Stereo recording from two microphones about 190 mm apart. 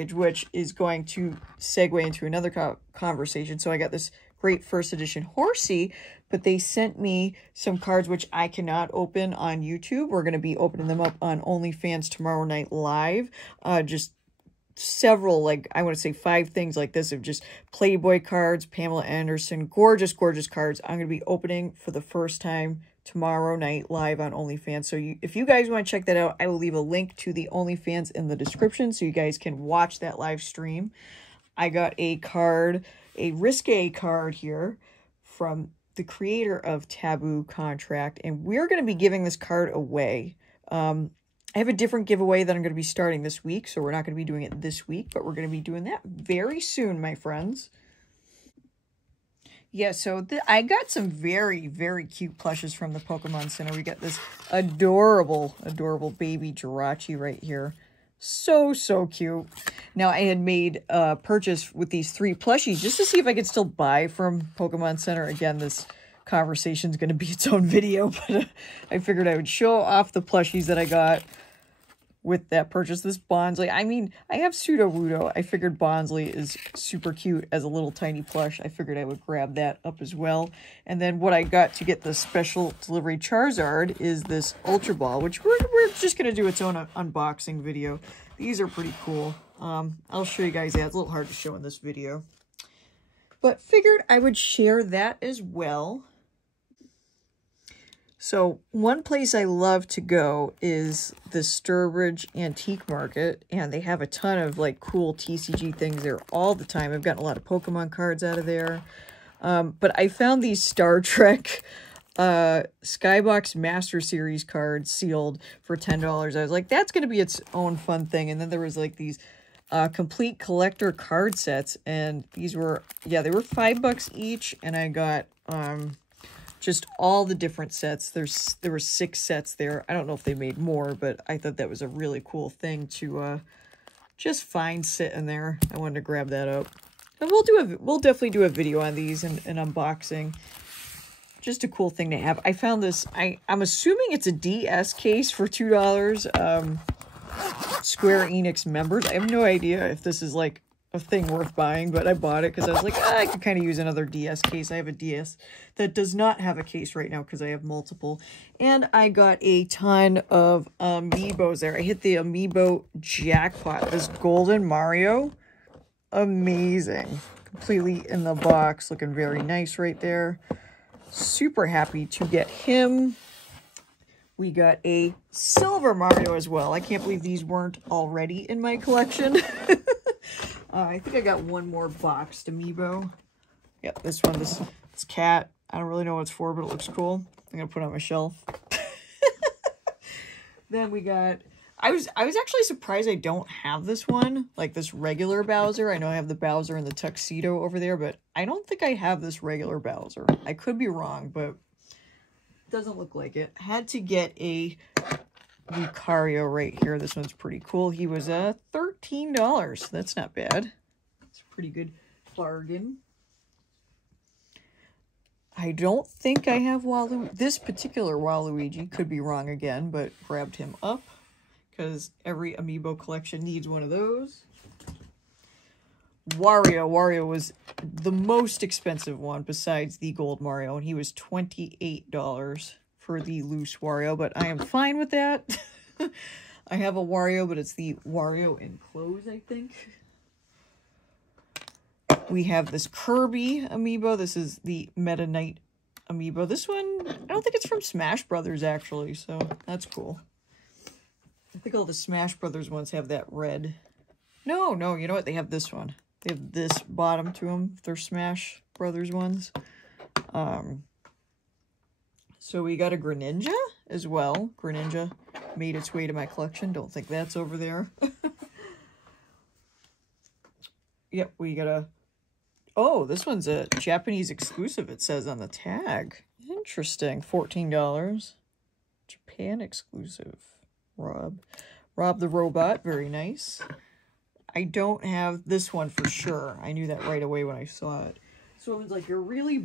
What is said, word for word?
which is going to segue into another co conversation. So I got this great first edition Horsey, but they sent me some cards which I cannot open on YouTube. We're going to be opening them up on OnlyFans tomorrow night live. Uh, just several, like, I want to say five things like this of just Playboy cards, Pamela Anderson, gorgeous, gorgeous cards. I'm going to be opening for the first time tomorrow night live on OnlyFans. So you, if you guys want to check that out, I will leave a link to the OnlyFans in the description so you guys can watch that live stream. I got a card, a risque card here from the creator of Taboo Contract, and we're going to be giving this card away. Um, I have a different giveaway that I'm going to be starting this week, so we're not going to be doing it this week, but we're going to be doing that very soon, my friends. Yeah, so I got some very, very cute plushes from the Pokemon Center. We got this adorable, adorable baby Jirachi right here. So, so cute. Now, I had made a purchase with these three plushies just to see if I could still buy from Pokemon Center. Again, this conversation is going to be its own video, but uh, I figured I would show off the plushies that I got with that purchase. This Bonsly, I mean, I have Sudowoodo. I figured Bonsly is super cute as a little tiny plush. I figured I would grab that up as well. And then what I got to get the special delivery Charizard is this Ultra Ball, which we're, we're just going to do its own unboxing video. These are pretty cool. Um, I'll show you guys that. It's a little hard to show in this video, but figured I would share that as well. So one place I love to go is the Sturbridge Antique Market, and they have a ton of like cool T C G things there all the time. I've gotten a lot of Pokemon cards out of there. Um, but I found these Star Trek uh, Skybox Master Series cards sealed for ten dollars. I was like, that's going to be its own fun thing. And then there was like these uh, complete collector card sets, and these were, yeah, they were five bucks each, and I got um, just all the different sets. There's there were six sets there. I don't know if they made more, but I thought that was a really cool thing to uh, just find sitting there. I wanted to grab that up. And we'll do a we'll definitely do a video on these and an unboxing. Just a cool thing to have. I found this. I I'm assuming it's a D S case for two dollars. Um, Square Enix members. I have no idea if this is like a thing worth buying, but I bought it because I was like, ah, I could kind of use another D S case. I have a D S that does not have a case right now because I have multiple. And I got a ton of Amiibos there. I hit the Amiibo jackpot. This Golden Mario, amazing. Completely in the box, looking very nice right there. Super happy to get him. We got a Silver Mario as well. I can't believe these weren't already in my collection. Uh, I think I got one more boxed Amiibo. Yep, this one, this, this cat. I don't really know what it's for, but it looks cool. I'm going to put it on my shelf. Then we got... I was I was actually surprised I don't have this one, like this regular Bowser. I know I have the Bowser in the tuxedo over there, but I don't think I have this regular Bowser. I could be wrong, but it doesn't look like it. Had to get a Lucario right here. This one's pretty cool. He was uh, thirteen dollars. That's not bad. It's a pretty good bargain. I don't think I have Waluigi. This particular Waluigi, could be wrong again, but grabbed him up because every Amiibo collection needs one of those. Wario. Wario was the most expensive one besides the Gold Mario, and he was twenty-eight dollars. For the loose Wario, but I am fine with that. I have a Wario, but it's the Wario Enclosed, I think. We have this Kirby Amiibo. This is the Meta Knight Amiibo. This one, I don't think it's from Smash Brothers, actually, so that's cool. I think all the Smash Brothers ones have that red. No, no, you know what? They have this one. They have this bottom to them. They're Smash Brothers ones. Um... So we got a Greninja as well. Greninja made its way to my collection. Don't think that's over there. Yep, we got a... Oh, this one's a Japanese exclusive, it says on the tag. Interesting. fourteen dollars. Japan exclusive. Rob. Rob the Robot. Very nice. I don't have this one for sure. I knew that right away when I saw it. So it was like, you're really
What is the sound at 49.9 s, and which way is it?
Speech, 5° left (ahead or behind).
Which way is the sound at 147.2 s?
Centre (ahead or behind).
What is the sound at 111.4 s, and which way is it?
Speech, centre (ahead or behind).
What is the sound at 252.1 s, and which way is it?
Speech, 20° left (ahead or behind).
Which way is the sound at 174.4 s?
80° left.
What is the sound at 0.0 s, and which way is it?
A woman's voice, 5° left (ahead or behind).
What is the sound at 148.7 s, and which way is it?
Speech, centre (ahead or behind).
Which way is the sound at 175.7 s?
5° left (ahead or behind).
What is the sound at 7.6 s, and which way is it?
A woman's voice, 5° left (ahead or behind).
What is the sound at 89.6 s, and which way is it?
Speech, 5° left (ahead or behind).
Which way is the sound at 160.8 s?
5° left (ahead or behind).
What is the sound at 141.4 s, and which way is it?
Speech, 5° left (ahead or behind).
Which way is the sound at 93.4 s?
25° right (ahead or behind).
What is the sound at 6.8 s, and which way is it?
Speech, 15° right (ahead or behind).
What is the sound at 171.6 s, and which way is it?
Speech, 10° left (ahead or behind).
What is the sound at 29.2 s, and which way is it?
Speech, centre (ahead or behind).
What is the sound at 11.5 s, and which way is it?
A woman's voice, centre (ahead or behind).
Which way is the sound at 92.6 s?
Centre (ahead or behind).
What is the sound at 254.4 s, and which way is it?
Speech, centre (ahead or behind).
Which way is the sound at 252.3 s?
Centre (ahead or behind).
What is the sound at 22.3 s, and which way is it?
Speech, 10° left (ahead or behind).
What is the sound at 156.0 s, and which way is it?
Speech, 10° left (ahead or behind).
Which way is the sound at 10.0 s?
10° right (ahead or behind).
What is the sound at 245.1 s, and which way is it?
Speech, 5° right (ahead or behind).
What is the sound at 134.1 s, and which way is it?
Speech, centre (ahead or behind).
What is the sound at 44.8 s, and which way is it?
Speech, centre (ahead or behind).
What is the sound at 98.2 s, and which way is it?
Speech, 5° left (ahead or behind).